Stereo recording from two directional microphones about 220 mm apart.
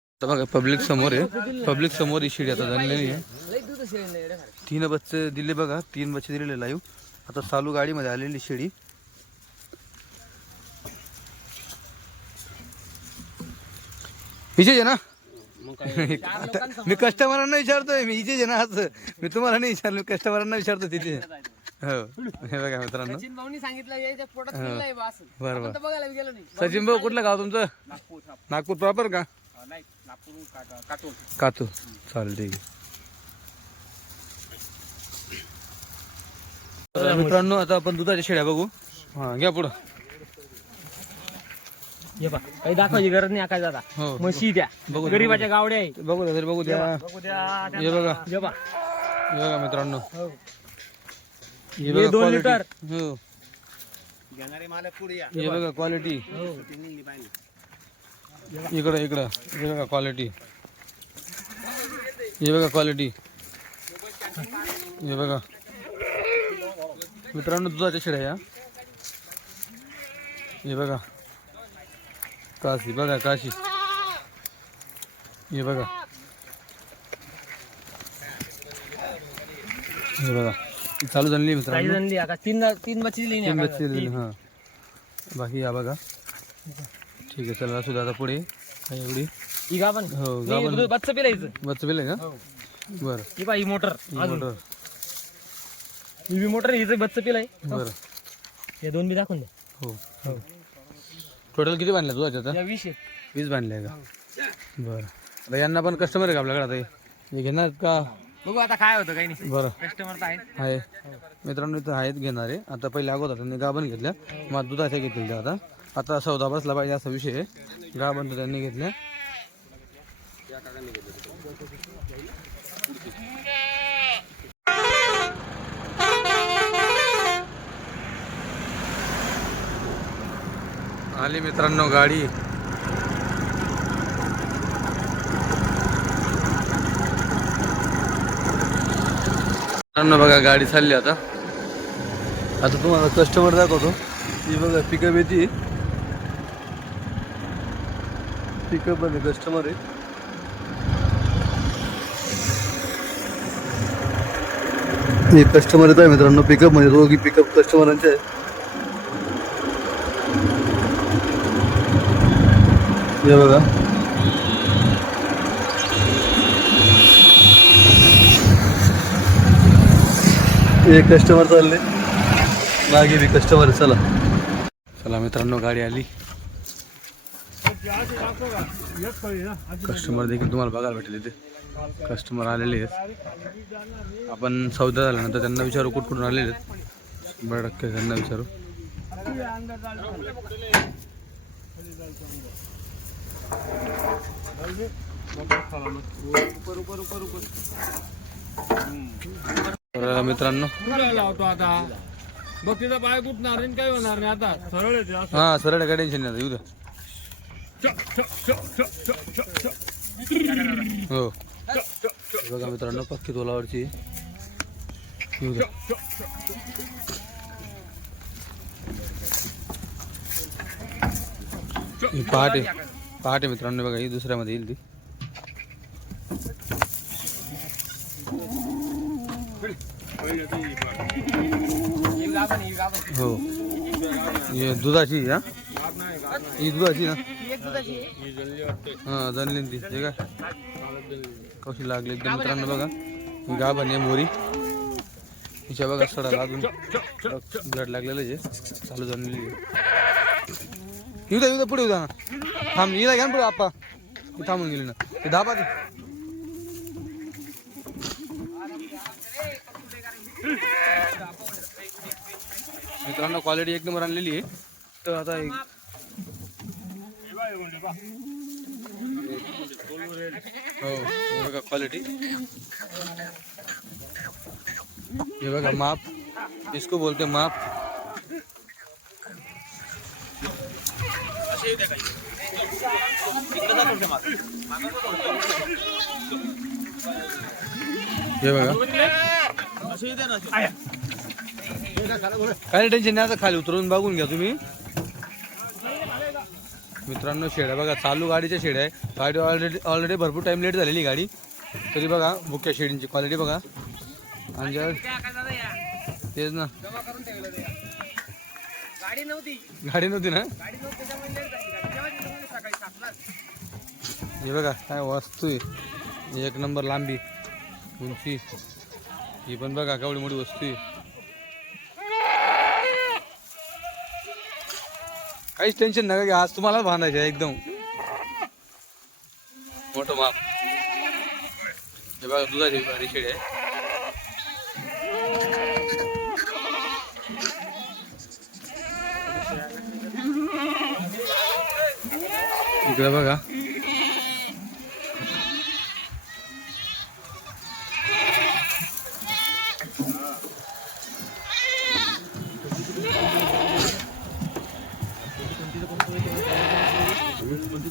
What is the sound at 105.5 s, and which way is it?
A man's voice, 15° left (ahead or behind).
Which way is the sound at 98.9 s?
35° left (ahead or behind).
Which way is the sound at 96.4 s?
10° left (ahead or behind).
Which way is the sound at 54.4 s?
50° left (ahead or behind).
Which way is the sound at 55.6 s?
10° left (ahead or behind).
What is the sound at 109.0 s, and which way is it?
Speech, 15° left (ahead or behind).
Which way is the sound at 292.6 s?
5° left (ahead or behind).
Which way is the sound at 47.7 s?
5° left (ahead or behind).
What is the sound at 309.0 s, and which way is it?
Speech, 10° left (ahead or behind).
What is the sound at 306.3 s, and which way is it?
Speech, 10° left (ahead or behind).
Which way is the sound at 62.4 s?
10° left (ahead or behind).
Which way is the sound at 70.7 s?
10° left (ahead or behind).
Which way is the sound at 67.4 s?
10° left (ahead or behind).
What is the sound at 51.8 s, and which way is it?
Speech, 10° left (ahead or behind).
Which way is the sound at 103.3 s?
10° left (ahead or behind).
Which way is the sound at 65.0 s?
10° left (ahead or behind).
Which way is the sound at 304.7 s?
10° left (ahead or behind).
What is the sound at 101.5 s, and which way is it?
A man's voice, 15° left (ahead or behind).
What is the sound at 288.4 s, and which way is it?
Speech, 10° left (ahead or behind).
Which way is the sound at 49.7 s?
5° left (ahead or behind).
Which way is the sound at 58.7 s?
10° left (ahead or behind).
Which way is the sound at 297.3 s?
15° left (ahead or behind).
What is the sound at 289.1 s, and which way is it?
Sheep, 15° right (ahead or behind).